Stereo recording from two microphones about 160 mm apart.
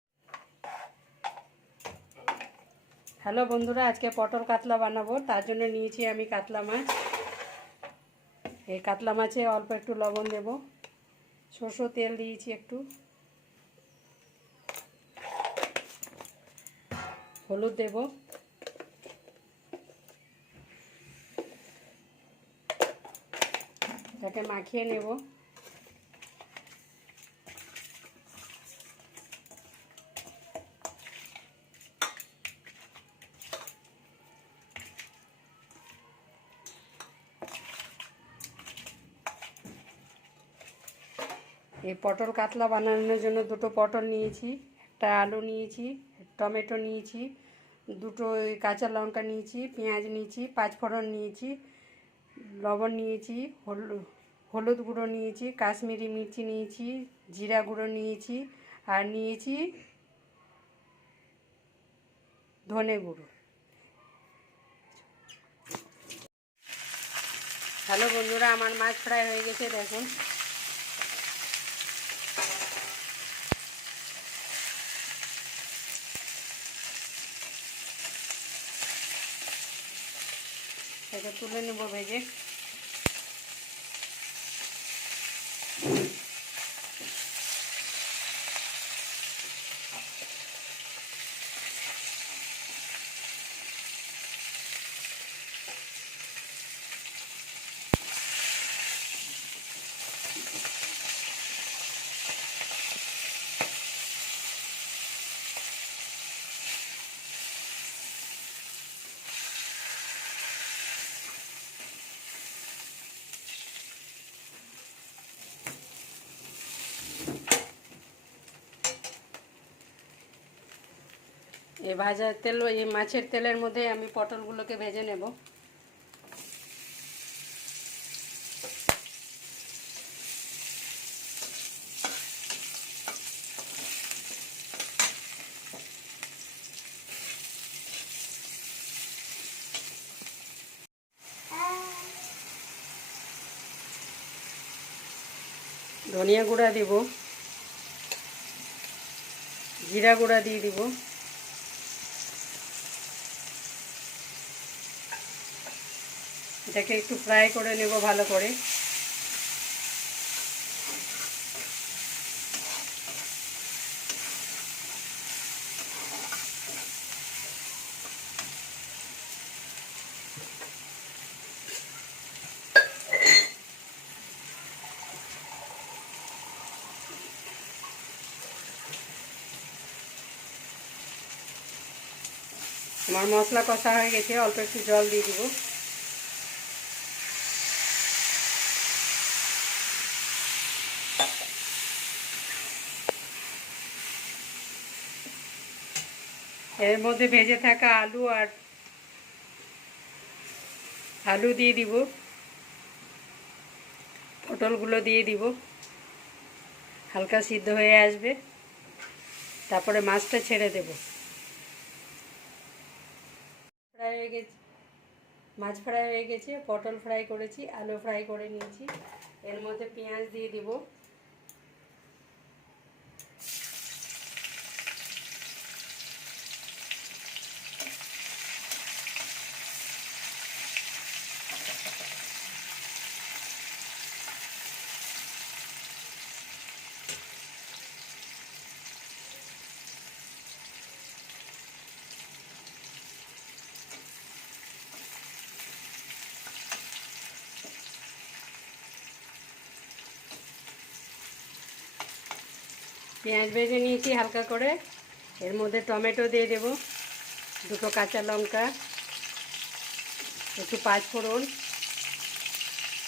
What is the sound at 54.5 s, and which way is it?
Speech, 30° right (ahead or behind).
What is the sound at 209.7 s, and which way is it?
Speech, 5° left (ahead or behind).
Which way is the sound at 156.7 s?
5° left (ahead or behind).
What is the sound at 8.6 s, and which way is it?
Speech, 40° right (ahead or behind).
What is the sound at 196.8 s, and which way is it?
Speech, 15° left (ahead or behind).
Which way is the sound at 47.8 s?
25° right (ahead or behind).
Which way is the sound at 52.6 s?
25° right (ahead or behind).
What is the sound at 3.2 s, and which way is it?
Speech, 25° right (ahead or behind).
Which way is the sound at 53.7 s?
20° right (ahead or behind).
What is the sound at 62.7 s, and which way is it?
A man's voice, 35° right (ahead or behind).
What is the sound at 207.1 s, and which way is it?
Speech, 10° left (ahead or behind).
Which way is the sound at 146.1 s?
Centre (ahead or behind).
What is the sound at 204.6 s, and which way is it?
Speech, centre (ahead or behind).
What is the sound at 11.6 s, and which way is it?
Speech, 30° right (ahead or behind).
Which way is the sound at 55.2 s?
35° right (ahead or behind).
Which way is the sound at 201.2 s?
Centre (ahead or behind).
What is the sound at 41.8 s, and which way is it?
A woman's voice, 35° right (ahead or behind).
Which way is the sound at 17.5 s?
30° right (ahead or behind).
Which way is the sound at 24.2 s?
30° right (ahead or behind).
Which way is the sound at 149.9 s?
10° left (ahead or behind).